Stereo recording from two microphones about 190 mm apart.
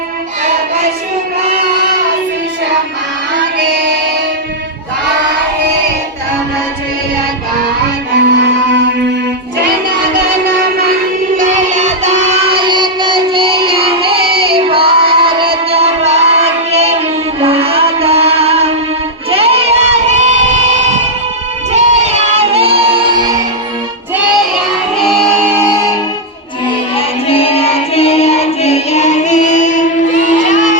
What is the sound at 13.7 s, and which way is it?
Child singing, 30° right (ahead or behind).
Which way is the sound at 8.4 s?
65° right (ahead or behind).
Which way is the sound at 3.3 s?
70° right (ahead or behind).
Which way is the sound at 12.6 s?
25° right (ahead or behind).